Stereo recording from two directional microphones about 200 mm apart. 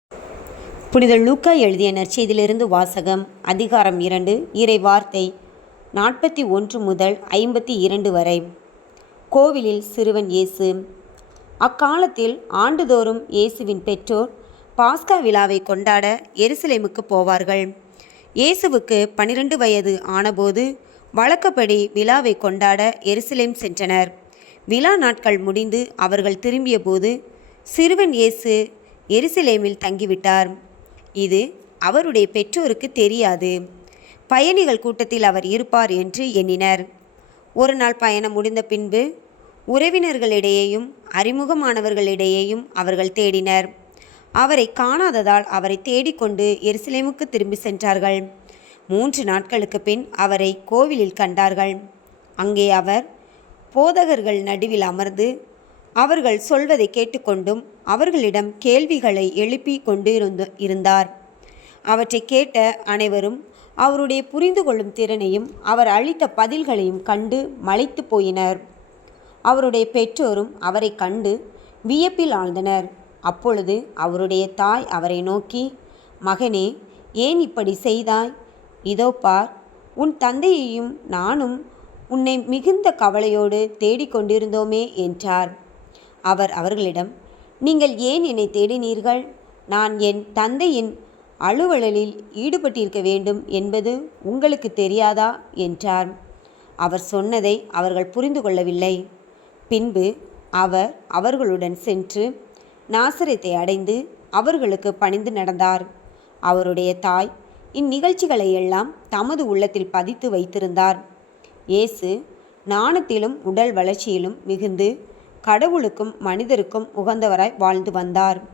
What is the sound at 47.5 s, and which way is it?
A woman's voice, 40° left (ahead or behind).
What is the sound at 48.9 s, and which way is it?
A woman's voice, 25° left (ahead or behind).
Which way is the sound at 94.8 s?
25° left (ahead or behind).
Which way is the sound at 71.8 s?
20° left (ahead or behind).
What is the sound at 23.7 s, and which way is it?
A woman's voice, 40° left (ahead or behind).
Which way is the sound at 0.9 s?
30° left (ahead or behind).